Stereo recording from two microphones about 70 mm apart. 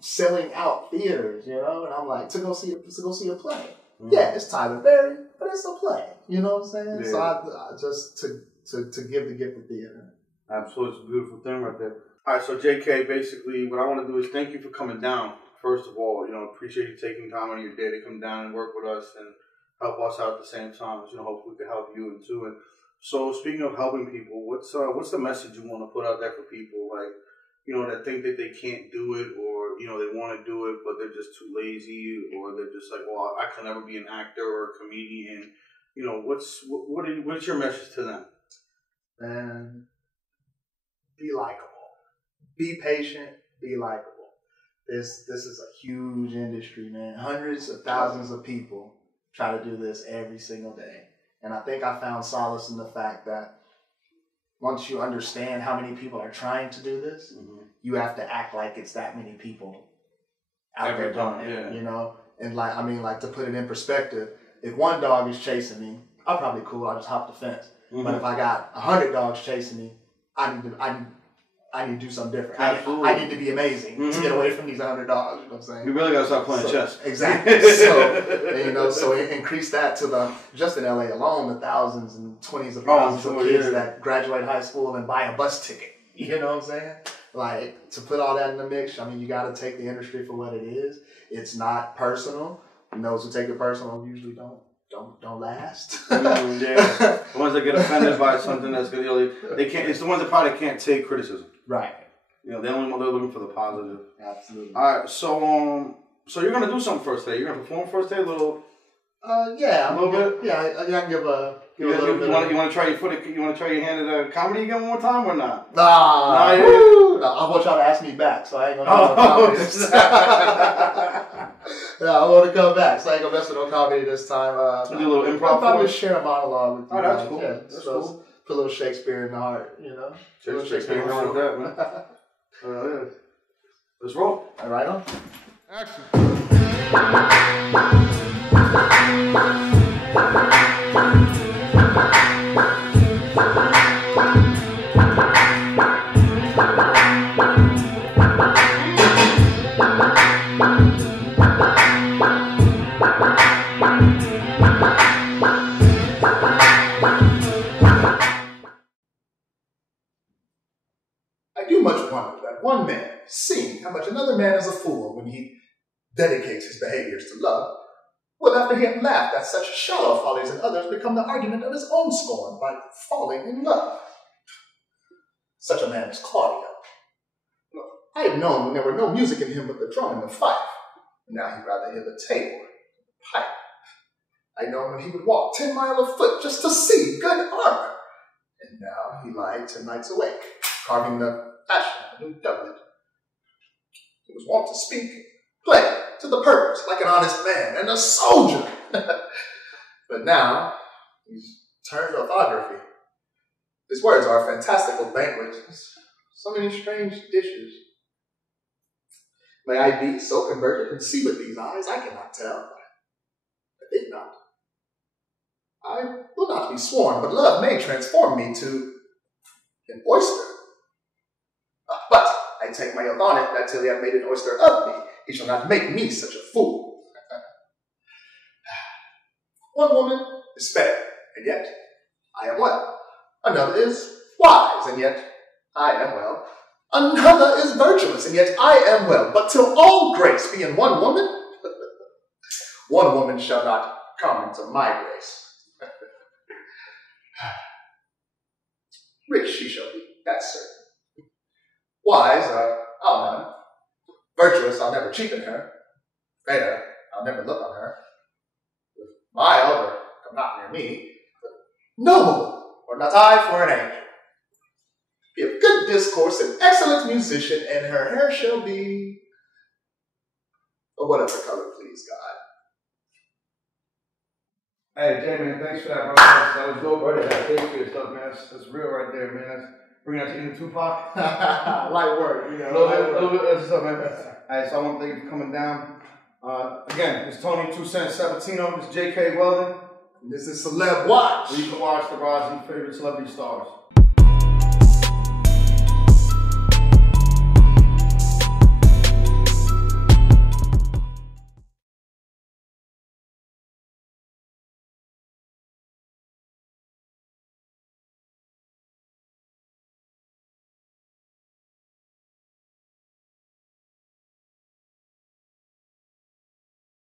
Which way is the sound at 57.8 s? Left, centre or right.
Centre.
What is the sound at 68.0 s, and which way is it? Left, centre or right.
Speech, centre.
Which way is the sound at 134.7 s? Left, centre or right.
Centre.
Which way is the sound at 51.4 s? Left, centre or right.
Centre.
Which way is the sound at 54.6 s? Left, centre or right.
Centre.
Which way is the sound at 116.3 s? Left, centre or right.
Centre.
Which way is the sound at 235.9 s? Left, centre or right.
Centre.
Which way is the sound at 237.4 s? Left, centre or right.
Centre.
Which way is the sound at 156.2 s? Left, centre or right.
Centre.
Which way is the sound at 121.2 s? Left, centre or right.
Centre.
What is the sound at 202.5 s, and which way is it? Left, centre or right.
Speech, centre.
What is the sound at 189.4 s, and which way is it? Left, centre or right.
Speech, centre.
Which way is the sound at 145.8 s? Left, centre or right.
Centre.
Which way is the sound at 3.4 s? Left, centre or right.
Centre.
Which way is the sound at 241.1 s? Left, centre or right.
Centre.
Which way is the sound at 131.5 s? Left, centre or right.
Centre.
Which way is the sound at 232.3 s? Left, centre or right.
Centre.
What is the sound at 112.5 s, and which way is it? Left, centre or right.
A man's voice, centre.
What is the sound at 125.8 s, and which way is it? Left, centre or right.
Speech, centre.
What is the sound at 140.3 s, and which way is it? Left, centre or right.
Music, centre.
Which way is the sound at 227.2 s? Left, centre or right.
Centre.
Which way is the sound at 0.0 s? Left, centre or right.
Centre.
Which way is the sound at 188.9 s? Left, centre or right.
Centre.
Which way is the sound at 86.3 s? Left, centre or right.
Centre.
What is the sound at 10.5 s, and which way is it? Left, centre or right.
A man's voice, centre.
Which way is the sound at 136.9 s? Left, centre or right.
Centre.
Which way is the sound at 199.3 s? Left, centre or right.
Centre.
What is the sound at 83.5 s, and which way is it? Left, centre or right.
Speech, centre.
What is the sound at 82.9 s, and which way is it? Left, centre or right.
Speech, centre.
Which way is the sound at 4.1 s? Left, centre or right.
Centre.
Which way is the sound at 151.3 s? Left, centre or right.
Centre.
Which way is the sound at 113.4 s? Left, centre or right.
Centre.